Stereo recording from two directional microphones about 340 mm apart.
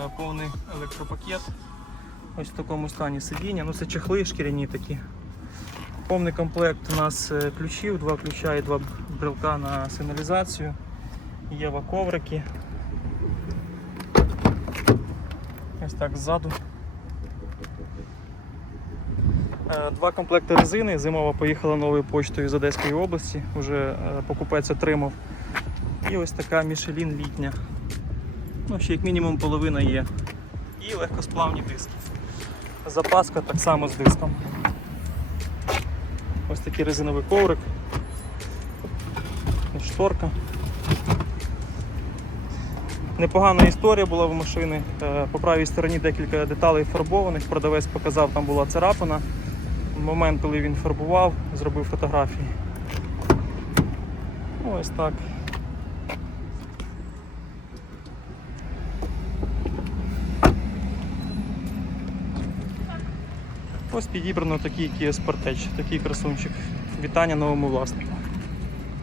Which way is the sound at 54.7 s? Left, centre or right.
Centre.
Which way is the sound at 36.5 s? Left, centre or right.
Centre.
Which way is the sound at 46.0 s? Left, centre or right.
Centre.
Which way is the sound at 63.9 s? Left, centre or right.
Centre.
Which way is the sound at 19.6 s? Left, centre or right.
Centre.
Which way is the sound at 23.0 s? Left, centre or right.
Centre.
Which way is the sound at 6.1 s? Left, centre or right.
Centre.